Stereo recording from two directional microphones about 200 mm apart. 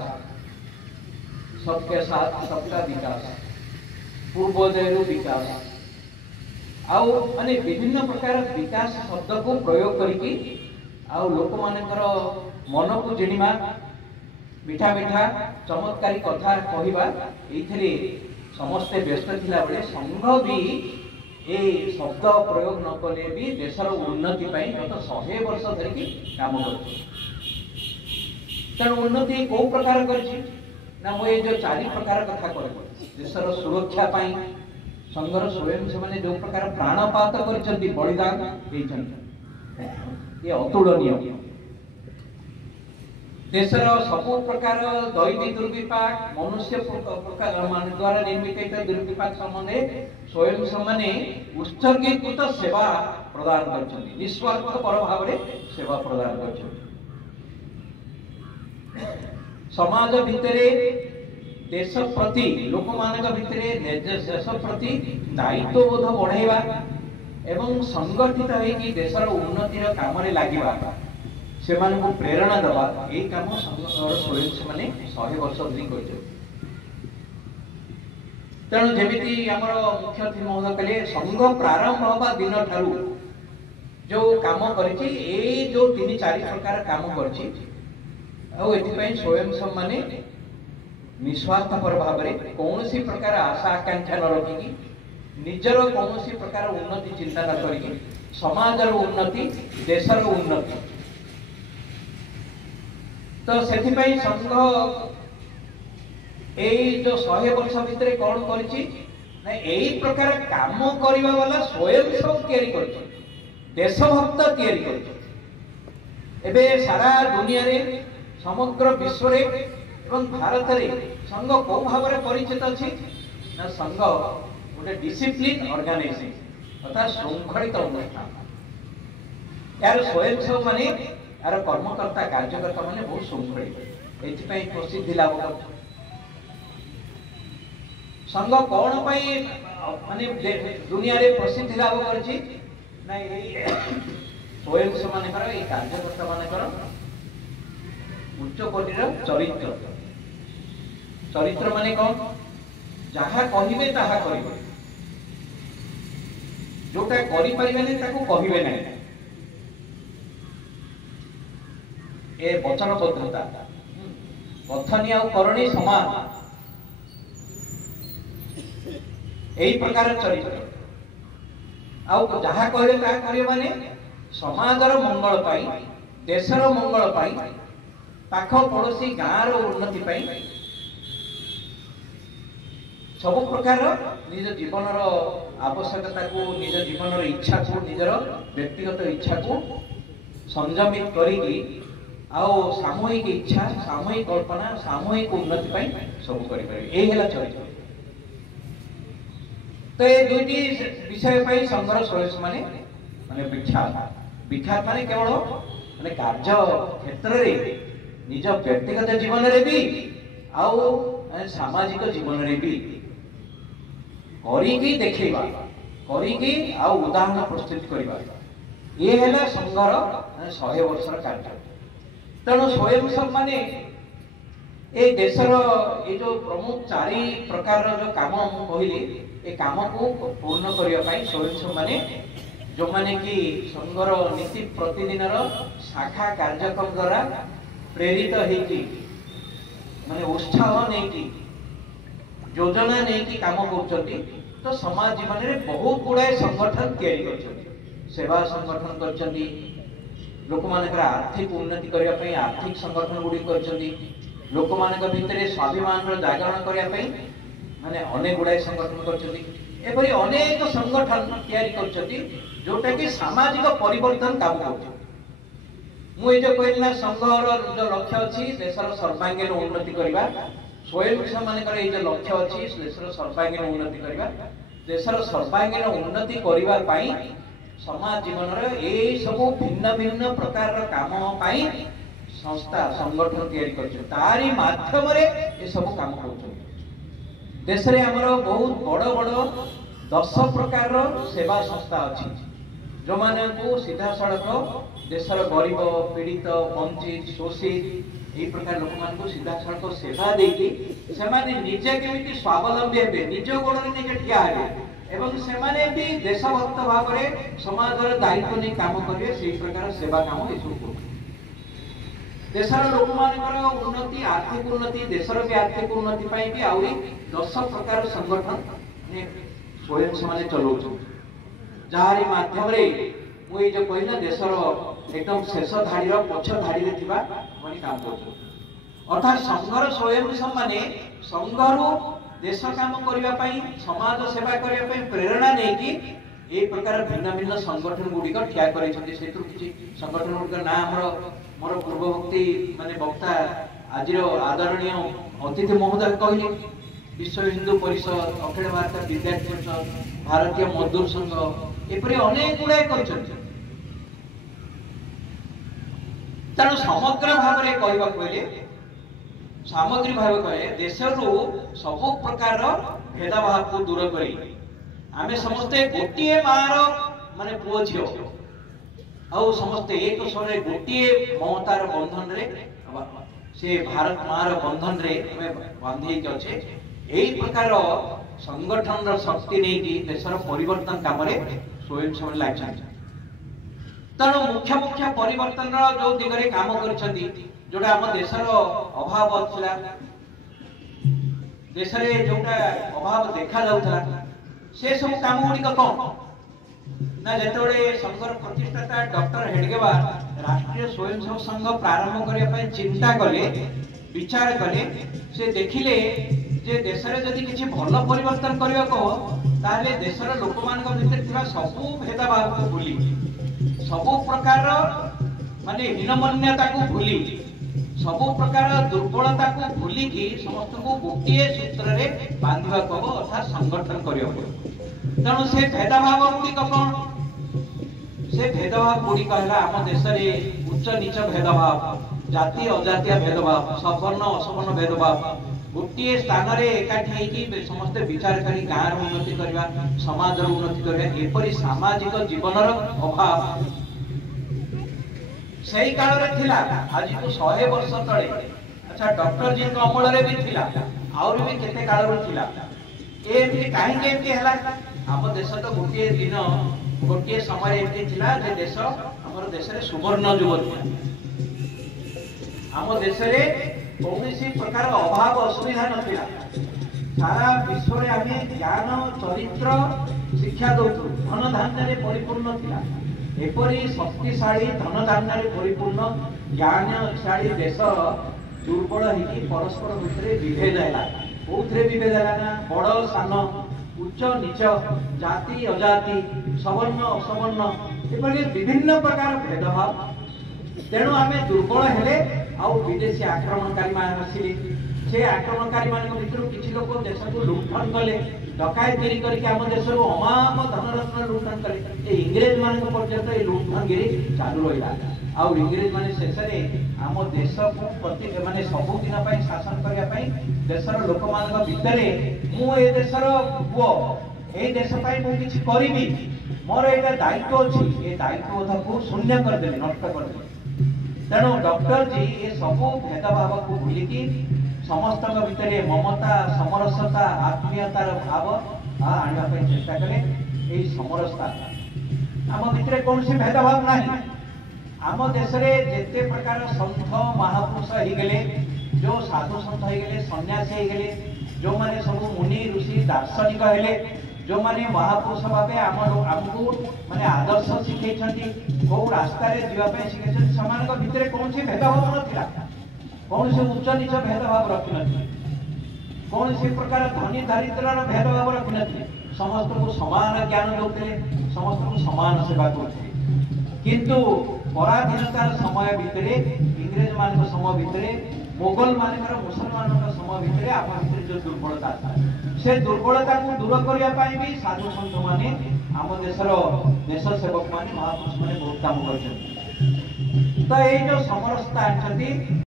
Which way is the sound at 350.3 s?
30° left (ahead or behind).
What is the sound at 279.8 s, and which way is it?
A man's voice, 25° left (ahead or behind).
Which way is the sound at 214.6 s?
25° left (ahead or behind).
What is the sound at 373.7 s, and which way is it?
A man's voice, 30° left (ahead or behind).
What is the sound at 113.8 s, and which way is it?
A man's voice, 25° left (ahead or behind).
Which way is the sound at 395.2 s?
30° left (ahead or behind).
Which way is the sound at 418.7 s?
30° left (ahead or behind).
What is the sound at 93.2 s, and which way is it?
Speech, 30° left (ahead or behind).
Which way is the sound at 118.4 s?
25° left (ahead or behind).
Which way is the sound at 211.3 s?
25° left (ahead or behind).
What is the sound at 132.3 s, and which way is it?
A man's voice, 30° left (ahead or behind).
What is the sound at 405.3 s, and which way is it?
A man's voice, 30° left (ahead or behind).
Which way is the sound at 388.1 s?
30° left (ahead or behind).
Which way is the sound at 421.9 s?
30° left (ahead or behind).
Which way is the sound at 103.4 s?
25° left (ahead or behind).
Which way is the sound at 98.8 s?
30° left (ahead or behind).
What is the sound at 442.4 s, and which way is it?
A man's voice, 25° left (ahead or behind).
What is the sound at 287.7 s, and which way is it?
A man's voice, 25° left (ahead or behind).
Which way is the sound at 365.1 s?
30° left (ahead or behind).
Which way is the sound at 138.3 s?
25° left (ahead or behind).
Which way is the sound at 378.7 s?
30° left (ahead or behind).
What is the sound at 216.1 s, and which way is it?
A man's voice, 25° left (ahead or behind).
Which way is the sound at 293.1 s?
25° left (ahead or behind).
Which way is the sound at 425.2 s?
25° left (ahead or behind).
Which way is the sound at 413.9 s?
25° left (ahead or behind).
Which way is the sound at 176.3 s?
25° left (ahead or behind).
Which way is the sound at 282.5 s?
25° left (ahead or behind).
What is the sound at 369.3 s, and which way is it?
A man's voice, 30° left (ahead or behind).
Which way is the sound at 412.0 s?
30° left (ahead or behind).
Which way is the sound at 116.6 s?
30° left (ahead or behind).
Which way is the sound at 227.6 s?
25° left (ahead or behind).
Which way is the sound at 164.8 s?
30° left (ahead or behind).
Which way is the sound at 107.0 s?
30° left (ahead or behind).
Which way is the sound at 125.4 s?
25° left (ahead or behind).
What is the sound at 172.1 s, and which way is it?
A man's voice, 25° left (ahead or behind).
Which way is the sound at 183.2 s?
25° left (ahead or behind).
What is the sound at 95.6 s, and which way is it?
A man's voice, 25° left (ahead or behind).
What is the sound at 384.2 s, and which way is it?
A man's voice, 30° left (ahead or behind).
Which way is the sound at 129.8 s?
25° left (ahead or behind).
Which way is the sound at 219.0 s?
25° left (ahead or behind).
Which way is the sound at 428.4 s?
25° left (ahead or behind).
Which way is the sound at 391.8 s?
30° left (ahead or behind).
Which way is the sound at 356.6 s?
30° left (ahead or behind).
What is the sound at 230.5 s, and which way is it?
A man's voice, 30° left (ahead or behind).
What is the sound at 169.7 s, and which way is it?
A man's voice, 25° left (ahead or behind).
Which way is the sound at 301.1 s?
25° left (ahead or behind).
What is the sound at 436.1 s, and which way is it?
A man's voice, 30° left (ahead or behind).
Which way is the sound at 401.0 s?
25° left (ahead or behind).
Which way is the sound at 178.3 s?
25° left (ahead or behind).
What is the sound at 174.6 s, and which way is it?
A man's voice, 25° left (ahead or behind).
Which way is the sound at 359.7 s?
30° left (ahead or behind).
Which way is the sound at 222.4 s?
25° left (ahead or behind).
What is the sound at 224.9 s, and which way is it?
A man's voice, 25° left (ahead or behind).